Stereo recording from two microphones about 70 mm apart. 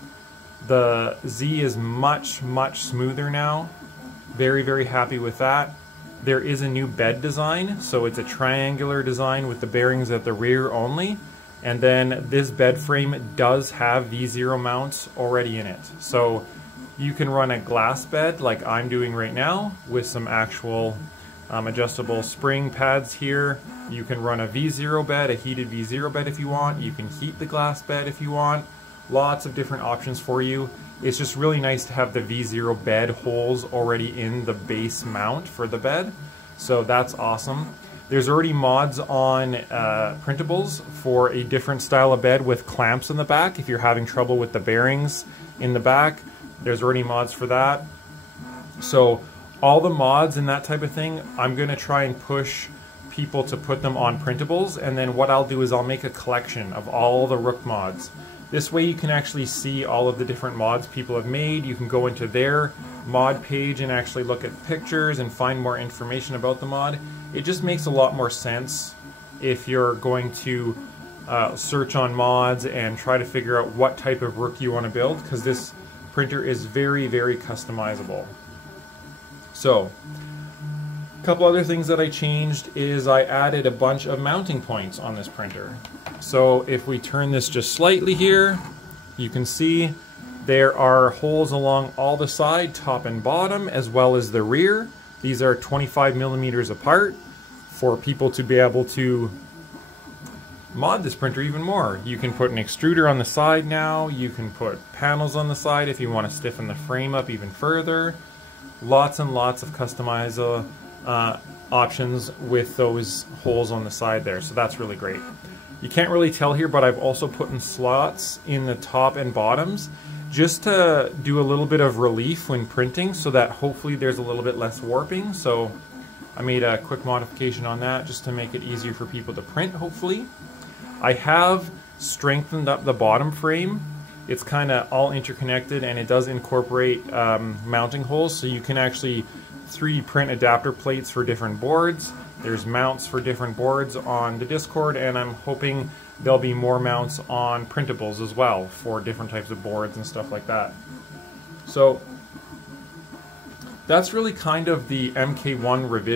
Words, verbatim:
The Z is much, much smoother now. Very, very happy with that. There is a new bed design, so it's a triangular design with the bearings at the rear only. And then this bed frame does have V zero mounts already in it. So you can run a glass bed like I'm doing right now with some actual um, adjustable spring pads here. You can run a V zero bed, a heated V zero bed if you want. You can heat the glass bed if you want. Lots of different options for you. It's just really nice to have the V zero bed holes already in the base mount for the bed. So that's awesome. There's already mods on uh, printables for a different style of bed with clamps in the back if you're having trouble with the bearings in the back. There's already mods for that. So all the mods and that type of thing, I'm going to try and push people to put them on printables, and then what I'll do is I'll make a collection of all the Rook mods. This way you can actually see all of the different mods people have made. You can go into their mod page and actually look at pictures and find more information about the mod. It just makes a lot more sense if you're going to uh, search on mods and try to figure out what type of Rook you want to build, because this printer is very, very customizable. So, a couple other things that I changed is I added a bunch of mounting points on this printer. So if we turn this just slightly here, you can see there are holes along all the side, top and bottom, as well as the rear. These are twenty-five millimeters apart for people to be able to mod this printer even more. You can put an extruder on the side now. You can put panels on the side if you want to stiffen the frame up even further. Lots and lots of customizable uh, options with those holes on the side there, so that's really great. You can't really tell here, but I've also put in slots in the top and bottoms just to do a little bit of relief when printing, so that hopefully there's a little bit less warping. So I made a quick modification on that just to make it easier for people to print, hopefully. I have strengthened up the bottom frame. It's kind of all interconnected, and it does incorporate um, mounting holes, so you can actually three D print adapter plates for different boards. There's mounts for different boards on the Discord, and I'm hoping there'll be more mounts on printables as well for different types of boards and stuff like that. So that's really kind of the M K one revision.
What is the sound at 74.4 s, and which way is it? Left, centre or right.
Speech, left.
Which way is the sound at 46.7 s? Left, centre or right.
Left.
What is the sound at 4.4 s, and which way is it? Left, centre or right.
Speech, left.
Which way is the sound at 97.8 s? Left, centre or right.
Left.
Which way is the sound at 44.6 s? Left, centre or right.
Left.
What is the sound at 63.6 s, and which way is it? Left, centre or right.
Speech, left.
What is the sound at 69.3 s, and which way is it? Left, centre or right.
Speech, left.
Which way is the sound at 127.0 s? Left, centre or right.
Left.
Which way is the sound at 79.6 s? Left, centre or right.
Left.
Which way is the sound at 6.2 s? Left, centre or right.
Left.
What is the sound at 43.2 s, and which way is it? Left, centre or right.
Speech, left.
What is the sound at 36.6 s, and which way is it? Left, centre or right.
Speech, left.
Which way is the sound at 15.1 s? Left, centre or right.
Left.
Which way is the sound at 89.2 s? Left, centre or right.
Left.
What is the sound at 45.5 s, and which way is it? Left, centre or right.
Speech, left.